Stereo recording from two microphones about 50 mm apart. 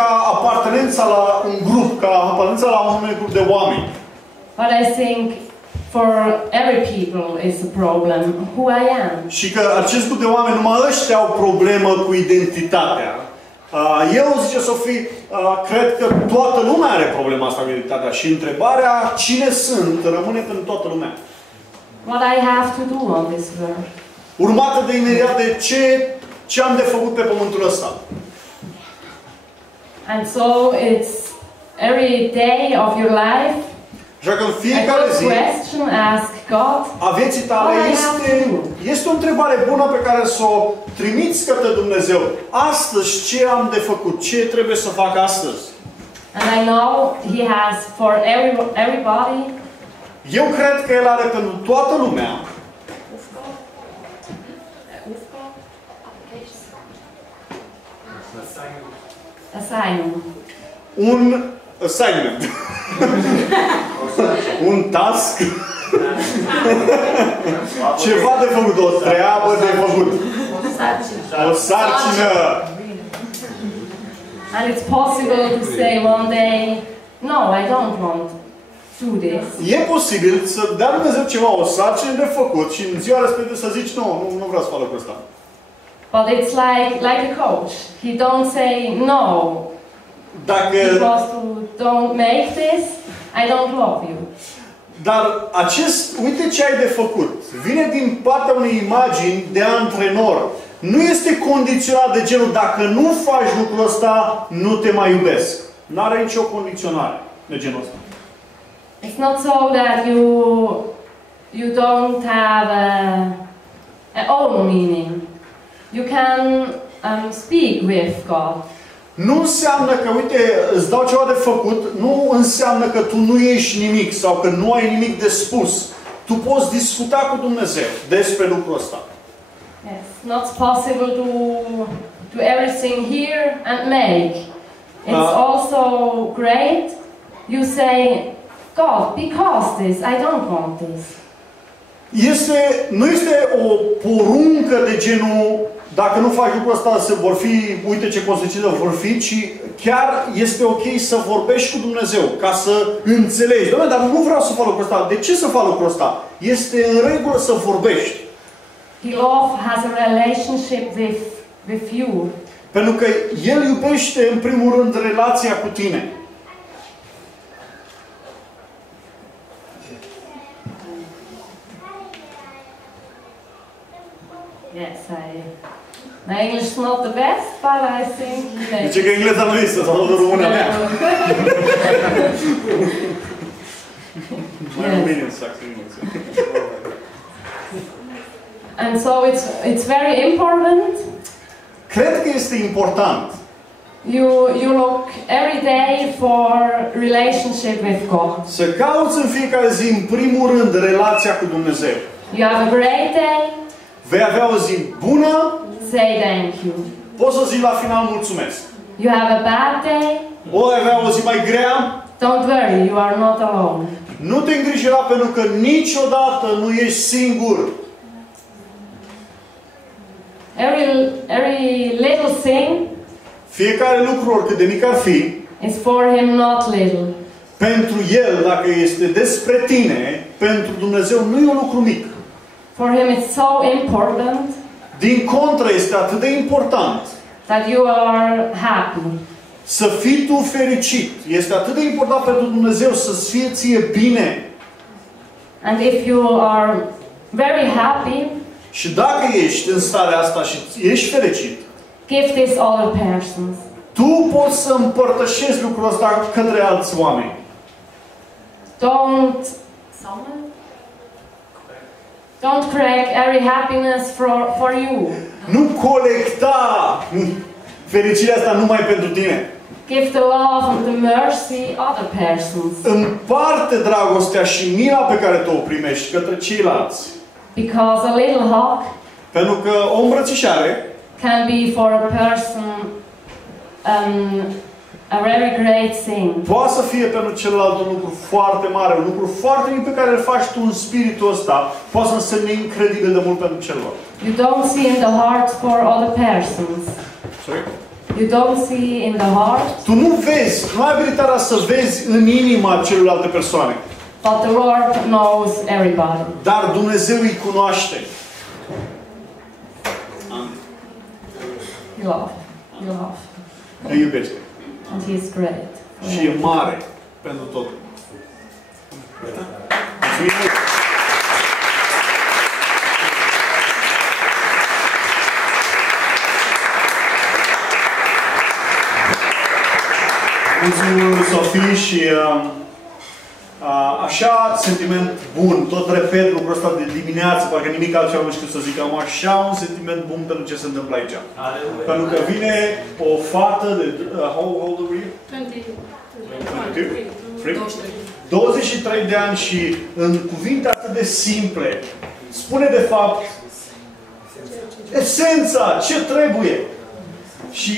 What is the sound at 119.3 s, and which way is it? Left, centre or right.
A man's voice, centre.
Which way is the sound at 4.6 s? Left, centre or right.
Right.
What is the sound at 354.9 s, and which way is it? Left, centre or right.
A man's voice, centre.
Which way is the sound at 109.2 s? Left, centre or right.
Centre.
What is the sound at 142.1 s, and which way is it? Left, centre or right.
A woman's voice, centre.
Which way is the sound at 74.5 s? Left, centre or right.
Centre.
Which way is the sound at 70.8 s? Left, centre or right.
Centre.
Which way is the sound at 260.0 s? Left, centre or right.
Centre.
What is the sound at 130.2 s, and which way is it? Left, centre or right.
A woman's voice, centre.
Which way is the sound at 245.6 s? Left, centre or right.
Centre.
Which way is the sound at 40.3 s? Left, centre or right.
Centre.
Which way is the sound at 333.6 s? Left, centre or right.
Centre.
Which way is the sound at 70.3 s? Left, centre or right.
Centre.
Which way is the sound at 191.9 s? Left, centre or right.
Centre.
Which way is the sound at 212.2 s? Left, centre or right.
Centre.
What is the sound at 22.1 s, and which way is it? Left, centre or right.
A woman's voice, centre.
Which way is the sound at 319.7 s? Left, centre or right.
Centre.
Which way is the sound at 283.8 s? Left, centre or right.
Centre.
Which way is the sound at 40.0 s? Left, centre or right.
Centre.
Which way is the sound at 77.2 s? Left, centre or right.
Centre.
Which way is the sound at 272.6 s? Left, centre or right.
Centre.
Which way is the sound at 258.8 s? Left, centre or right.
Centre.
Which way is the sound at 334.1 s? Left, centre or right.
Centre.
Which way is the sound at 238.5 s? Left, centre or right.
Centre.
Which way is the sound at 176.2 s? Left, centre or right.
Centre.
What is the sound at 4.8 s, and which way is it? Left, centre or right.
A woman's voice, centre.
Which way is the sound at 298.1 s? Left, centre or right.
Centre.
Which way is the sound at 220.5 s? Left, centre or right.
Centre.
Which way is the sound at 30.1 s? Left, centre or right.
Centre.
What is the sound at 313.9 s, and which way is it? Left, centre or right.
A woman's voice, centre.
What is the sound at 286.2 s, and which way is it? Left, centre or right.
A man's voice, centre.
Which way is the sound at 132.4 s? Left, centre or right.
Centre.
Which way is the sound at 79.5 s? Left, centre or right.
Centre.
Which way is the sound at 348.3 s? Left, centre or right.
Centre.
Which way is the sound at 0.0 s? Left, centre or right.
Centre.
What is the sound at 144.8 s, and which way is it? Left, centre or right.
A woman's voice, centre.